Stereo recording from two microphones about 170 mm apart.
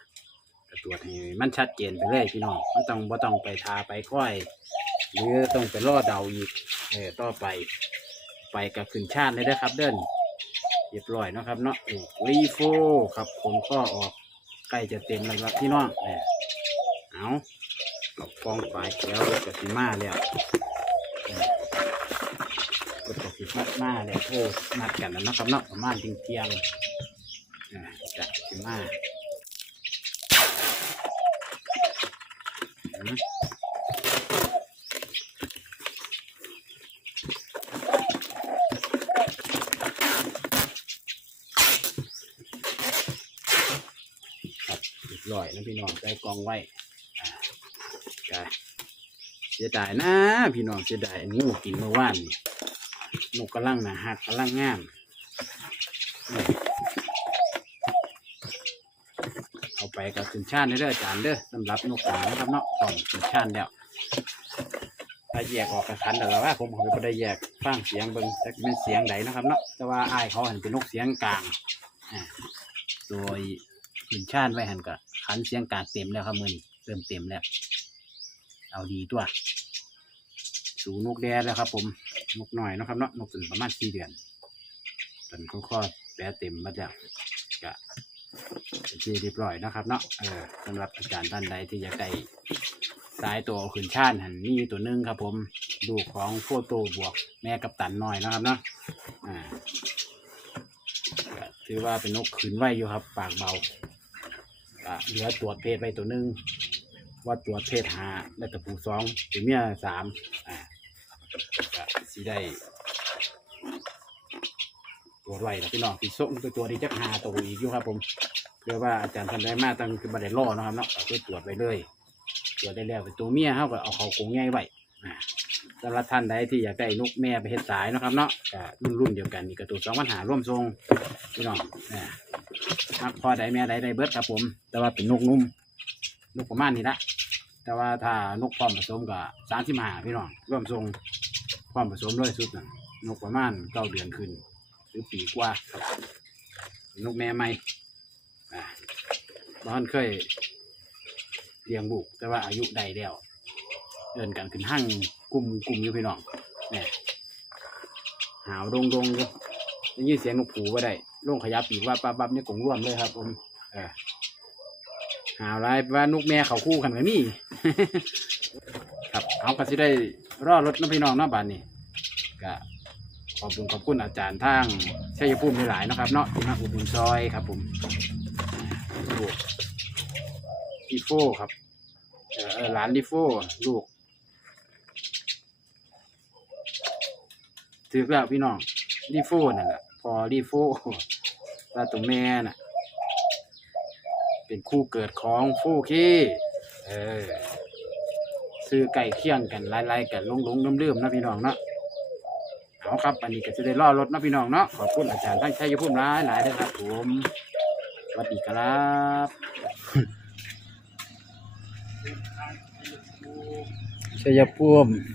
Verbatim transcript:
ตรวจให้มันชัดเจนไปเลยพี่น้องไม่ต้องไม่ต้องไปทาไปค่อยหรือต้องไปล่อเดาอีกเออต่อไปไปกับขึ้นชาติเลยนะครับเดินเรียบร้อยนะครับเนาะรีโฟครับผมก็ออกใกล้จะเต็มแล้วครับพี่น้องเนี่ยเอาเอาฟองไปแล้วก็สิมาแล้วก็จะสิมามาแล้วโทษนัดกันแล้วนะครับเนาะประมาณเที่ยงจะสิมาลอยนะพี่น้องใส่กองไว้อ่าเสียดายนะพี่น้องเสียดายงูกินเมื่อวานงูกระลังนะหักกระลังงามเอาไปกับขึ้นชาติเด้ออาจารย์เด้อสำหรับนกกานะครับเนาะของขึ้นชาติแล้วถ้าแยกออกกระคันแต่ว่าผมเขาไม่ได้แยกฟังเสียงเบิ้งแต่เป็นเสียงใดนะครับเนาะแต่ว่าอ้ายเขาเห็นเป็นนกเสียงกลางโดยขึ้นชาติไว้หันกับขันเสียงกลางเต็มแล้วครับมือเติมเต็มแล้วเอาดีตัวสูนกแดดแล้วครับผมนกหน่อยนะครับเนาะนกเป็นประมาณสี่เดือนตอนข้อแปะเต็มมาแล้วก็เรียบร้อยนะครับเนาะเออสำหรับอาจารย์ท่านใดที่อยากได้สายตัวขึ้นชาติหันนี่ตัวนึงครับผมลูกของโฟโต้บวกแม่กับตันหน่อยนะครับเนาะอ่าถือว่าเป็นนกขึ้นไว้อยู่ครับปากเบาเหลือตรวจเพศไปตัวหนึ่งว่าตรวจเพศหาได้แต่ผู้สองตัวเมียสามอ่าสีได้ตัวไรนะพี่น้องสีส้มตัวตัวที่จะหาตัวอีกอยู่ครับผมเพื่อว่าอาจารย์ทำได้มากตั้งคือบันไดล่อนะครับเนาะก็ตรวจไปเลยตรวจได้แล้วเป็นตัวเมียเขาก็เอาเขากงง่ายไว้สำหรับท่านใดที่อยากได้นกแม่ไปเฮ็ดสายนะครับเนาะก็รุ่นรุ่นเดียวกันนี่กระตุ้นสองปัญหาร่วมทรงพี่น้องครับพอได้แม่ได้ได้เบิร์ดครับผมแต่ว่าเป็นนกนุ่มนกประมาณนี้ละแต่ว่าถ้านกพร้อมผสมกับสามสิบห้าพี่น้องร่วมทรงพร้อมผสมด้วยสุดนะนกประมาณเก้าเดือนขึ้นหรือปีกว่าครับนกแม่ใหม่อ่าบ้านเคยเลี้ยงบุกแต่ว่าอายุได้แล้วเดินกันขึ้นห้างกลุ่มกลุ่มอยู่พี่น้องเนี่ยหาวดงดงอยู่ได้ยินเสียงนกผูก็ได้ล่งขยับปีกว่าปั๊บปั๊บนี่กงร่วมเลยครับผมเออหาวไรว่านกแม่เขาคู่กันกับนี่ครับเอาก็จะได้รอดรถน้องพี่น้องเนาะบ้านนี้ก็ขอบคุณขอบคุณอาจารย์ทางชัยภูมิหลายนะครับเนาะที่มาอุดหนุนซอยครับผมลูกลิโฟครับเออหลานลิโฟลูกถือแล้วพี่น้องลิโฟนั่นแหละพอลิโฟตาตัวแม่น่ะเป็นคู่เกิดของโฟเคเออซื้อไก่เคี่ยงกันไล่ๆกันลงๆเลื่อมๆนะพี่น้องเนาะเอาครับอันนี้ก็จะได้ล่อรถนะพี่น้องเนาะขอบคุณอาจารย์ทั้งชัยภูมิหลายหลายเลยครับผมสวัสดีครับชัยภูมิ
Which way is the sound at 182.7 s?
Centre (ahead or behind).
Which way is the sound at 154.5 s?
15° left (ahead or behind).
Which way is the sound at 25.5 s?
10° right (ahead or behind).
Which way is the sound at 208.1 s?
10° left (ahead or behind).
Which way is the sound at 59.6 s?
15° left (ahead or behind).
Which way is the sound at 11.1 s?
Centre (ahead or behind).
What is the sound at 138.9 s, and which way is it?
Speech, centre (ahead or behind).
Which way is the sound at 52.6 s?
25° right (ahead or behind).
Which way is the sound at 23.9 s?
10° right (ahead or behind).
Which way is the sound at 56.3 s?
Centre (ahead or behind).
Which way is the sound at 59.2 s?
Centre (ahead or behind).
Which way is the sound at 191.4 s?
Centre (ahead or behind).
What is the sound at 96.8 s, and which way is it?
Speech, 10° left (ahead or behind).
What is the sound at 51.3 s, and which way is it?
Speech, 30° right (ahead or behind).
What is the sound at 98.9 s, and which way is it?
Music, centre (ahead or behind).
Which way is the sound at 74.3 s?
5° left (ahead or behind).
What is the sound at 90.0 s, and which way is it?
Speech, 15° left (ahead or behind).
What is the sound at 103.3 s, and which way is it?
Speech, 10° left (ahead or behind).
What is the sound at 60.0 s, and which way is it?
Speech, 5° left (ahead or behind).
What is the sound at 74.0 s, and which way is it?
Speech, 15° left (ahead or behind).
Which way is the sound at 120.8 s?
10° left (ahead or behind).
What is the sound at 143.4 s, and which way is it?
Speech, 10° left (ahead or behind).